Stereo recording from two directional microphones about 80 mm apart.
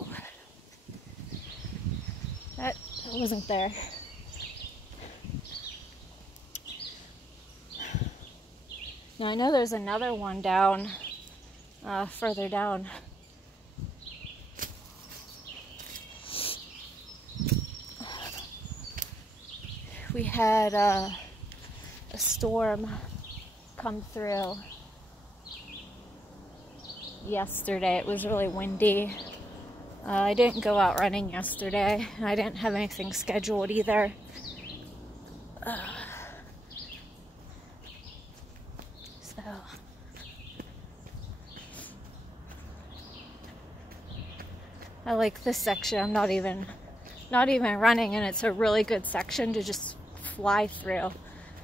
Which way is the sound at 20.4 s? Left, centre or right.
Left.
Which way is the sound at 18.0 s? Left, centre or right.
Left.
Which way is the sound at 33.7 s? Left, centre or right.
Centre.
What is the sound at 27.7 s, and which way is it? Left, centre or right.
A woman's voice, centre.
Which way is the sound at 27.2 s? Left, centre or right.
Left.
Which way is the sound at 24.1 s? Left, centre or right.
Left.